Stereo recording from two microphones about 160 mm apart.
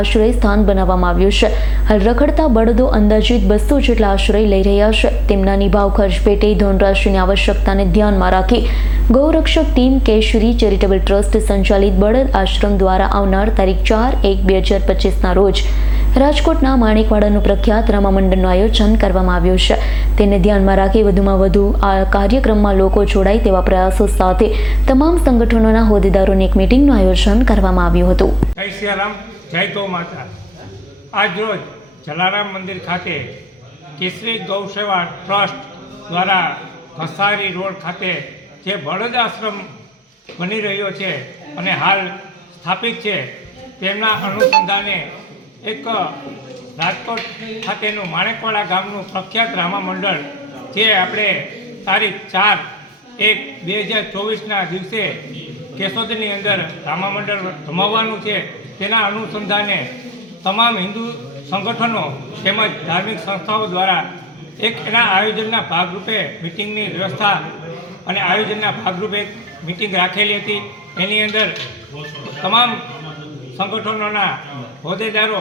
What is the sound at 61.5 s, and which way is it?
A man's voice, 20° left (ahead or behind).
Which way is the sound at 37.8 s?
20° left (ahead or behind).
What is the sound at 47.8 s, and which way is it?
A man's voice, 20° left (ahead or behind).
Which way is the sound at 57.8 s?
20° left (ahead or behind).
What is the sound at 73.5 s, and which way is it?
A man's voice, 20° left (ahead or behind).